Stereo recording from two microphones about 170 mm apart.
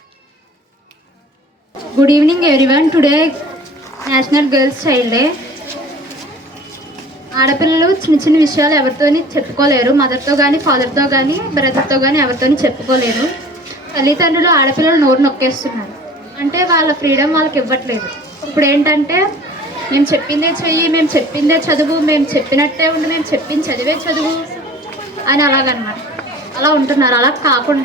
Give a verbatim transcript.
Good evening everyone. Today National Girls Child Day. ఆడపిల్లలు చిన్న చిన్న విషయాలు ఎవరితోని చెప్పుకోలేరు. మదర్తో కానీ ఫాదర్తో కానీ బ్రదర్తో కానీ ఎవరితోని చెప్పుకోలేరు. తల్లిదండ్రులు ఆడపిల్లలు నోరు నొక్కేస్తున్నారు. అంటే వాళ్ళ ఫ్రీడమ్ వాళ్ళకి ఇవ్వట్లేదు. ఇప్పుడు ఏంటంటే మేము చెప్పిందే చెయ్యి, మేము చెప్పిందే చదువు, మేము చెప్పినట్టే ఉండి, మేము చెప్పింది చదివే చదువు అని అలాగనమాట. అలా ఉంటున్నారు. అలా కాకుండా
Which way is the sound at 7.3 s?
20° right (ahead or behind).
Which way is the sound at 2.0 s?
20° right (ahead or behind).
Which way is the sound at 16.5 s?
20° right (ahead or behind).